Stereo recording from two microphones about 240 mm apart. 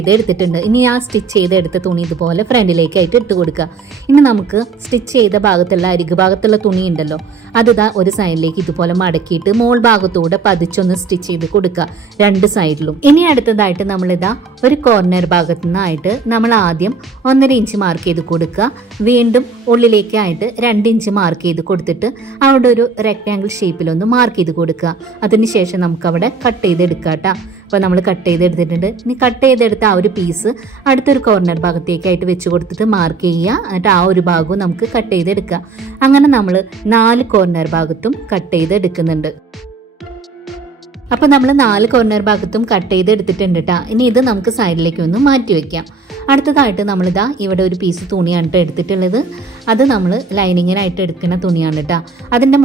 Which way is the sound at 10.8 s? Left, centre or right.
Right.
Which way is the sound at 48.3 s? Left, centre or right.
Right.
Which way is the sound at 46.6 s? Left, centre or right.
Centre.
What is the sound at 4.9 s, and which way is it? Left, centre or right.
A woman's voice, centre.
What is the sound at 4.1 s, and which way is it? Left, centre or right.
Speech, right.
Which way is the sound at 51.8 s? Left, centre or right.
Centre.